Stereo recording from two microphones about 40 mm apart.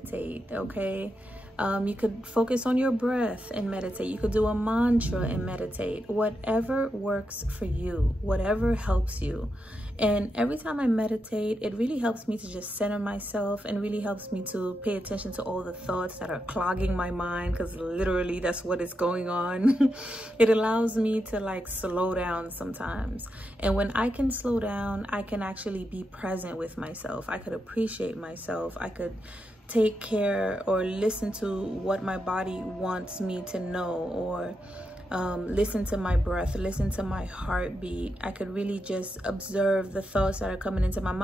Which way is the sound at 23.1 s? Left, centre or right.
Right.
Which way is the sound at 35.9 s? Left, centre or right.
Centre.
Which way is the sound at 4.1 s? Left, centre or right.
Right.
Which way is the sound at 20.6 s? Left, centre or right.
Right.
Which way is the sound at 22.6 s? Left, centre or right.
Right.